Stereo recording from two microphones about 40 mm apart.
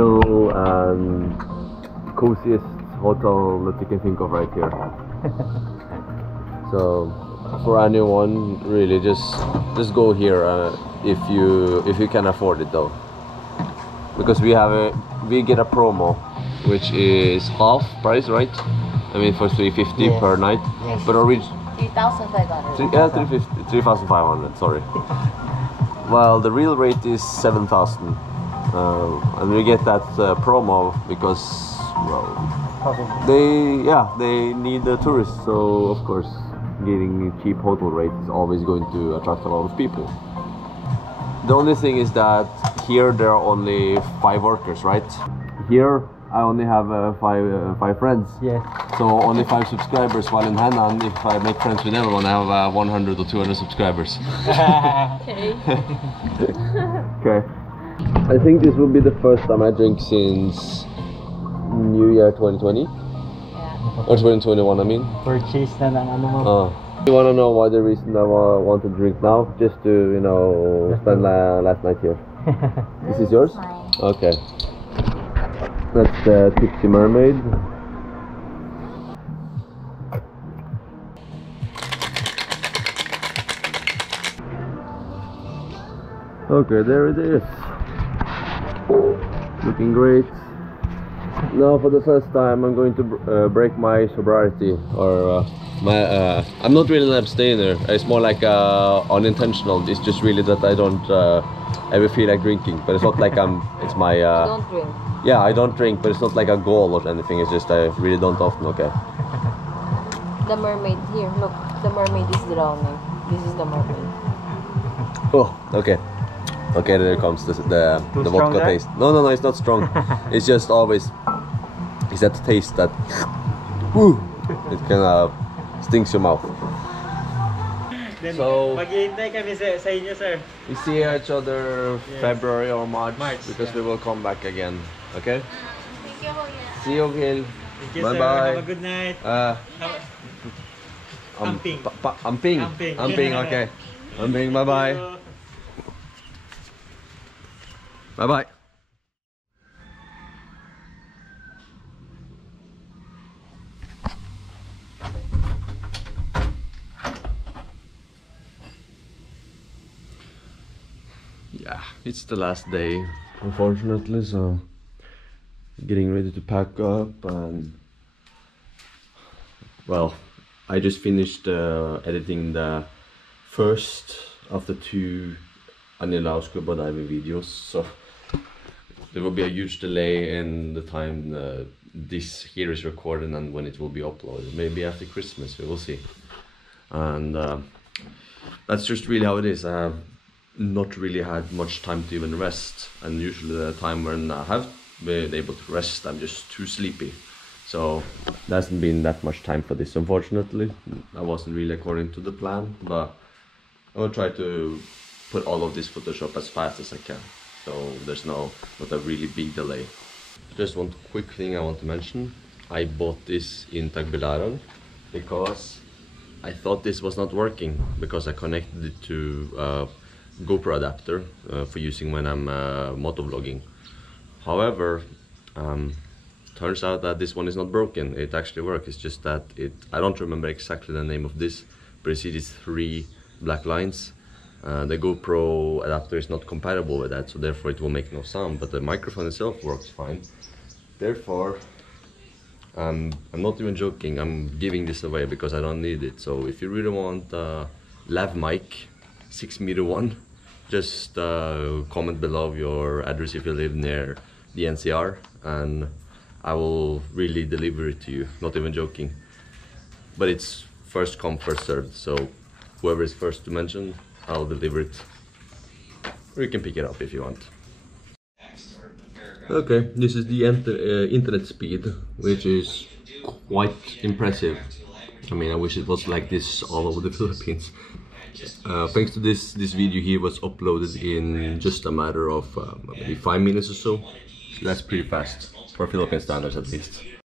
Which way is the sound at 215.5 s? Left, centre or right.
Left.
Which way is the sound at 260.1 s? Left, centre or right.
Centre.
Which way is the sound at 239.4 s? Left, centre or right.
Left.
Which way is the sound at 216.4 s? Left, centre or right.
Centre.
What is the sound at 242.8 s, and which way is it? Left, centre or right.
Speech, centre.